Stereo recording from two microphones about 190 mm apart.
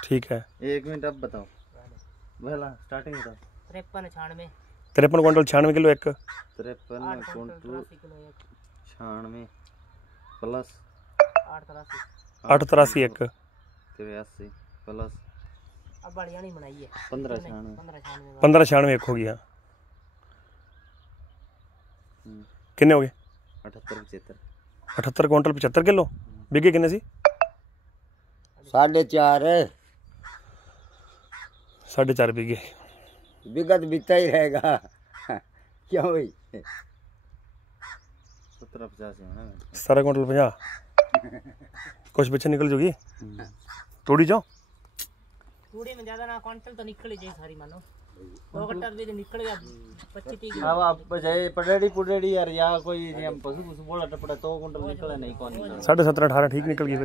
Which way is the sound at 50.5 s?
20° left (ahead or behind).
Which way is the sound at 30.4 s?
30° left (ahead or behind).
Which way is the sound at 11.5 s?
35° left (ahead or behind).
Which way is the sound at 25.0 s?
35° left (ahead or behind).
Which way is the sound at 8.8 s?
50° left (ahead or behind).